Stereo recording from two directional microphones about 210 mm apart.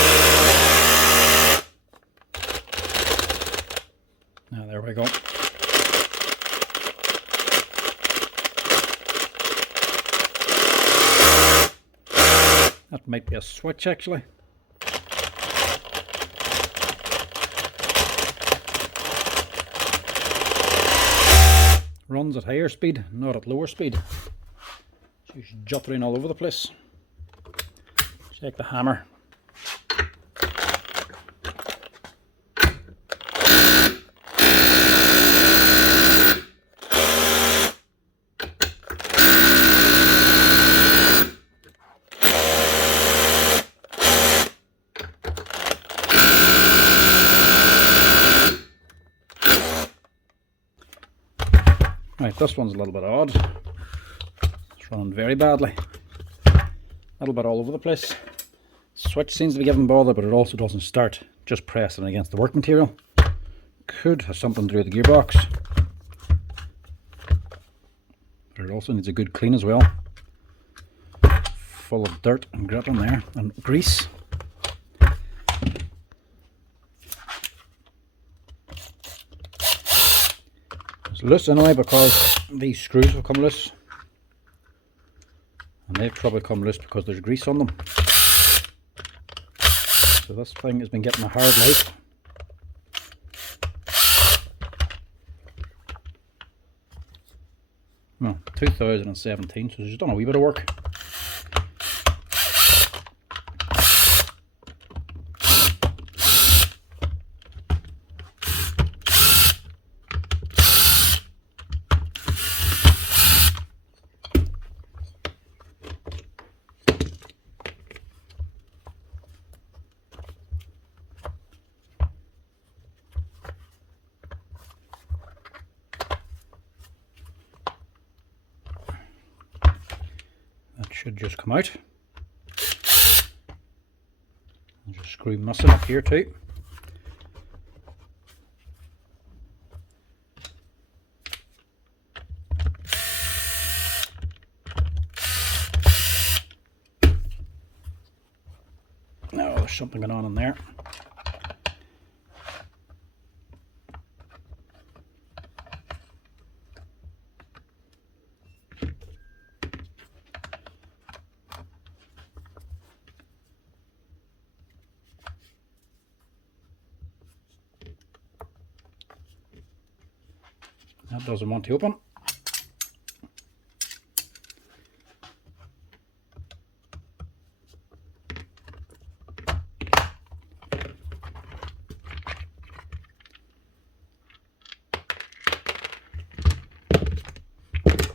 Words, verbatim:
Now there we go. That might be a switch actually. Runs at higher speed, not at lower speed. So you should juttering all over the place. Check the hammer. Right, this one's a little bit odd. It's running very badly. A little bit all over the place. Switch seems to be giving bother, but it also doesn't start. Just pressing against the work material. Could have something to do with the gearbox. But it also needs a good clean as well. Full of dirt and grit on there, and grease. Loose anyway because these screws will come loose, and they've probably come loose because there's grease on them. So this thing has been getting a hard life. Well, two thousand seventeen, so she's done a wee bit of work. Should just come out. There's a screw missing up here too. No, there's something going on in there. That doesn't want to open.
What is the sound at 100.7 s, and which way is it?
Wood, 5° right (ahead or behind).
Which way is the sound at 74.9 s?
55° right (ahead or behind).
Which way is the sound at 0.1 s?
10° right (ahead or behind).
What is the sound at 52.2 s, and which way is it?
Speech, 55° right (ahead or behind).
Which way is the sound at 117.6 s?
10° left (ahead or behind).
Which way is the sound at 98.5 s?
45° right (ahead or behind).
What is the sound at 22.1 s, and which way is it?
Speech, 55° right (ahead or behind).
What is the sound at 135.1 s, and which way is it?
Speech, 55° right (ahead or behind).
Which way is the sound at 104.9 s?
20° right (ahead or behind).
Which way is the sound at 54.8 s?
45° right (ahead or behind).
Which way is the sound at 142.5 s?
5° right (ahead or behind).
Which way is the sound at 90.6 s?
55° right (ahead or behind).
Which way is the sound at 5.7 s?
10° right (ahead or behind).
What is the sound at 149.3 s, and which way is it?
Speech, 50° right (ahead or behind).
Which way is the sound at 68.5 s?
45° right (ahead or behind).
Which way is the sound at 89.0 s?
Centre (ahead or behind).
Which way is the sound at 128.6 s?
Centre (ahead or behind).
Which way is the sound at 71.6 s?
50° right (ahead or behind).